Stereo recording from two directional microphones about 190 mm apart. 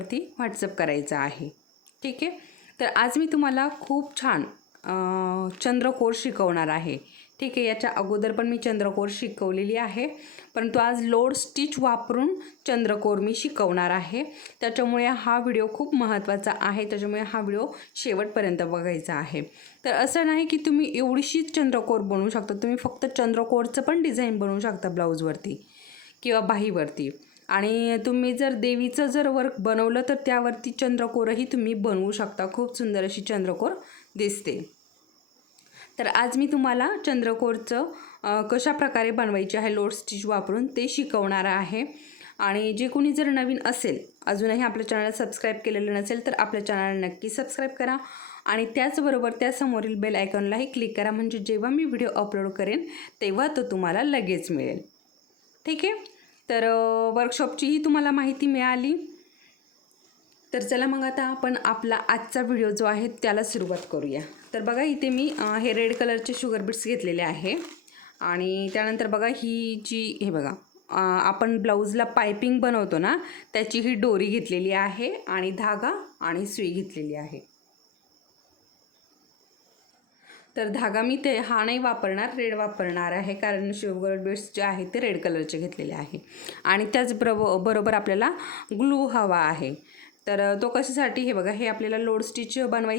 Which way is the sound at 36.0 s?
55° left (ahead or behind).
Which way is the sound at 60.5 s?
45° left (ahead or behind).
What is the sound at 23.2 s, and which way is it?
A woman's voice, 55° left (ahead or behind).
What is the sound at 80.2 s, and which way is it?
A woman's voice, 50° left (ahead or behind).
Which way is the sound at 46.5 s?
50° left (ahead or behind).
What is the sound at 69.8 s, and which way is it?
A woman's voice, 55° left (ahead or behind).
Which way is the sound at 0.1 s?
55° left (ahead or behind).